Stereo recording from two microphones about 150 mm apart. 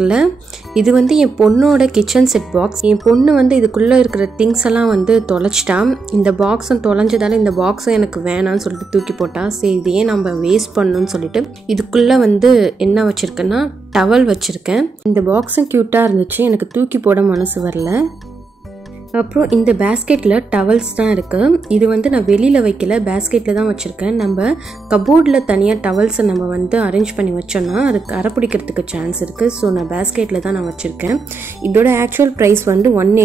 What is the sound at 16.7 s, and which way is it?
Speech, 15° right (ahead or behind).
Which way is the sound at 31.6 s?
15° right (ahead or behind).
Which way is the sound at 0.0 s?
5° right (ahead or behind).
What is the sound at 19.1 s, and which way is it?
A woman's voice, 5° right (ahead or behind).